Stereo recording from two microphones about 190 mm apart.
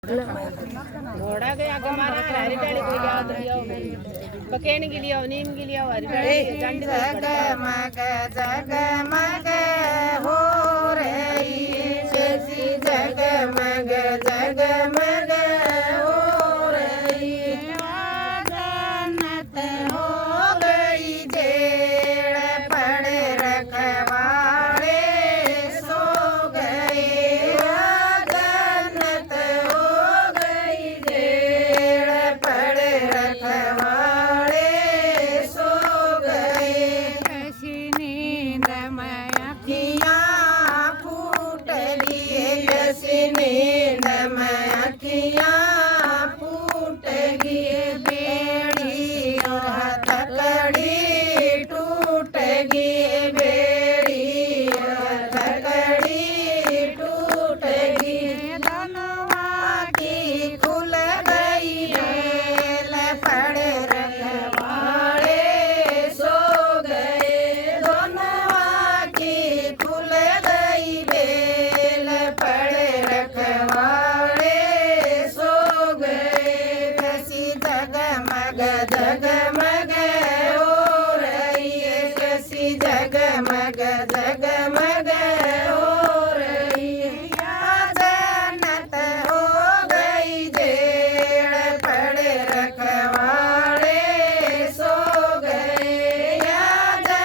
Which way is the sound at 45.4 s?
15° left (ahead or behind).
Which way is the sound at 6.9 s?
20° left (ahead or behind).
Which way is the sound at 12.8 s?
15° left (ahead or behind).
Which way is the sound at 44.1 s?
15° left (ahead or behind).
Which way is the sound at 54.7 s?
15° left (ahead or behind).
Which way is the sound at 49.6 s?
15° left (ahead or behind).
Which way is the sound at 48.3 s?
20° left (ahead or behind).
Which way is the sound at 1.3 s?
45° right (ahead or behind).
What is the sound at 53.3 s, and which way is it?
Chant, 55° left (ahead or behind).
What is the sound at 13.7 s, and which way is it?
Mantra, 15° left (ahead or behind).